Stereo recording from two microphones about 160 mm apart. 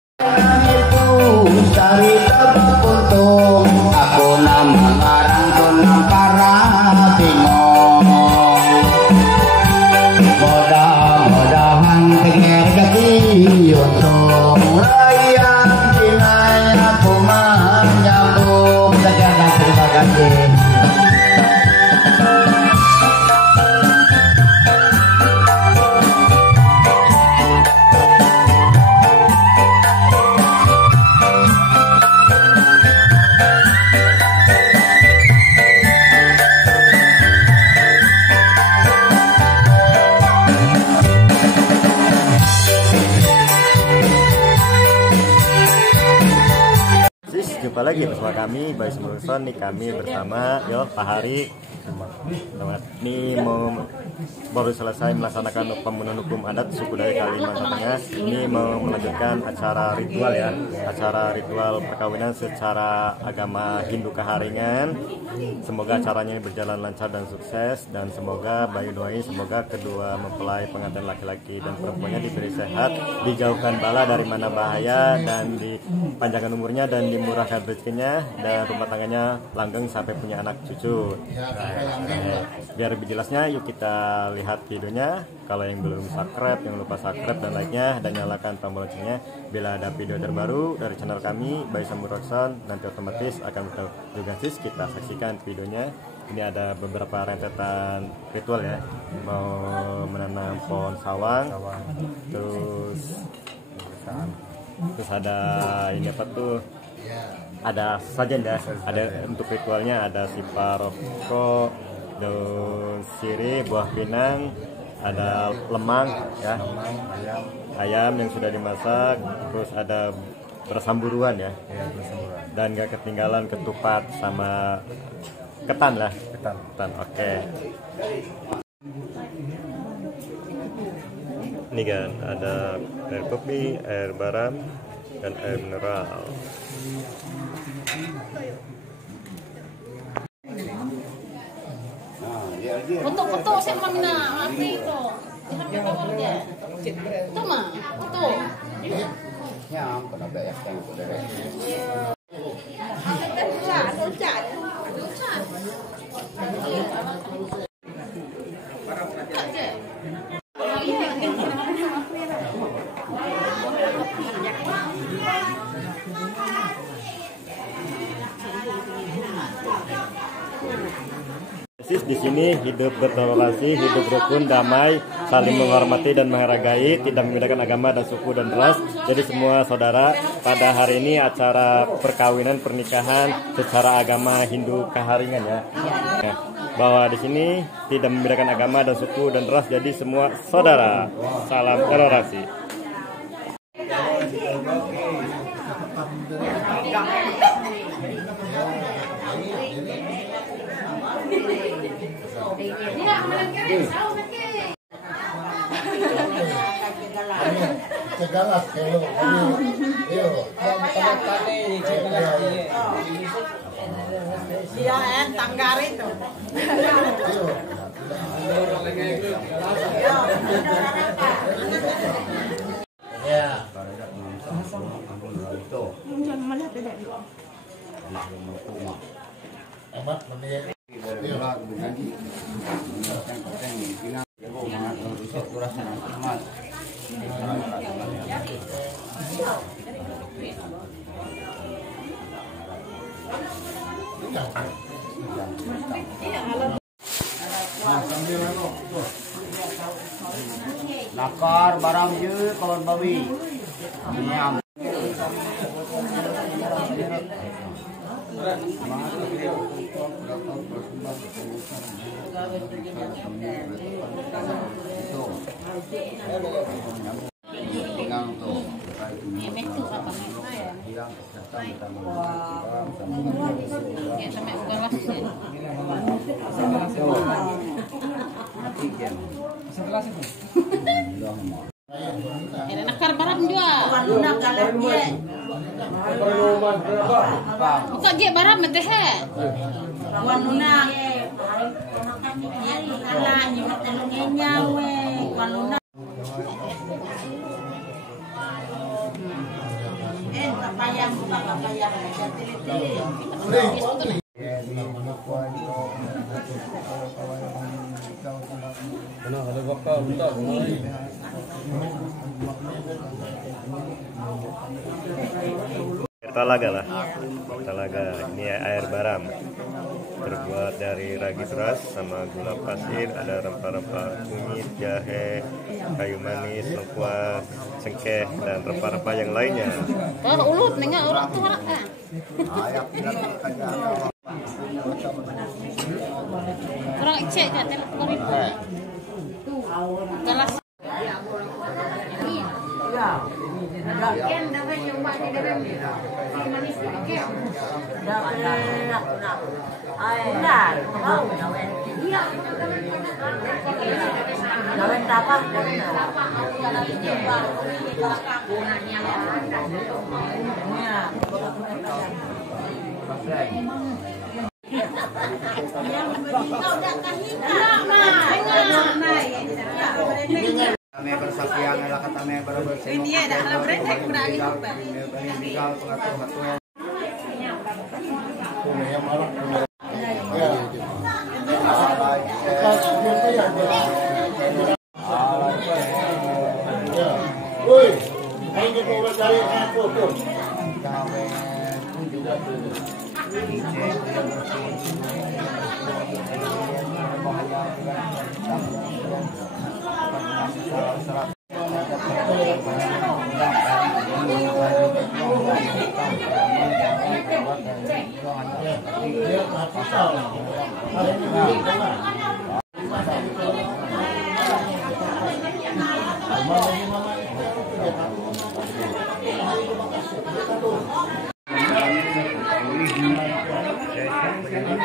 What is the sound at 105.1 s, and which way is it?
Speech, 40° left (ahead or behind).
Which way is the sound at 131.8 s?
Centre (ahead or behind).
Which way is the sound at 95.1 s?
35° left (ahead or behind).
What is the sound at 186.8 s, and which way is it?
A man's voice, 45° left (ahead or behind).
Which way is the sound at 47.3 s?
20° left (ahead or behind).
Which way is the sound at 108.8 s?
35° left (ahead or behind).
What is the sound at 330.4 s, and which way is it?
Speech, 70° left (ahead or behind).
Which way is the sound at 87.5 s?
20° left (ahead or behind).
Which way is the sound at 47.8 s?
25° left (ahead or behind).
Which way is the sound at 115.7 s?
35° left (ahead or behind).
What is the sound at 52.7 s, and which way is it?
Speech, 40° left (ahead or behind).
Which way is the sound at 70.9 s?
40° left (ahead or behind).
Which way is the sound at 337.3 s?
90° left.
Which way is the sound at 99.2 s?
25° left (ahead or behind).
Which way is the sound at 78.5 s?
20° left (ahead or behind).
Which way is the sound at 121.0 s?
25° left (ahead or behind).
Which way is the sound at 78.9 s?
35° left (ahead or behind).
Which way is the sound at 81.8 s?
85° right.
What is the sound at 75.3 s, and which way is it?
Speech, 40° left (ahead or behind).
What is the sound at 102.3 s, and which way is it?
Speech, 40° left (ahead or behind).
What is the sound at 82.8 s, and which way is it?
Speech, 35° left (ahead or behind).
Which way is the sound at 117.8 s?
40° left (ahead or behind).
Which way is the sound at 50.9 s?
35° left (ahead or behind).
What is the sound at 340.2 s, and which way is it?
A woman's voice, 80° left.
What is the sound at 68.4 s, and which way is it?
Speech, 30° left (ahead or behind).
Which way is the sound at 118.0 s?
45° left (ahead or behind).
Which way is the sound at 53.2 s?
20° left (ahead or behind).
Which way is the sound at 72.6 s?
25° left (ahead or behind).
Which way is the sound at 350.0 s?
Centre (ahead or behind).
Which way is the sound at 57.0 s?
20° left (ahead or behind).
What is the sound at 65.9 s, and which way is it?
Speech, 35° left (ahead or behind).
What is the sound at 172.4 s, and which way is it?
A man's voice, 40° left (ahead or behind).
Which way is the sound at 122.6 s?
40° left (ahead or behind).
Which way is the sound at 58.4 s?
20° left (ahead or behind).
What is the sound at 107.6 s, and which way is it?
Speech, 30° left (ahead or behind).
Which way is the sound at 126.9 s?
30° left (ahead or behind).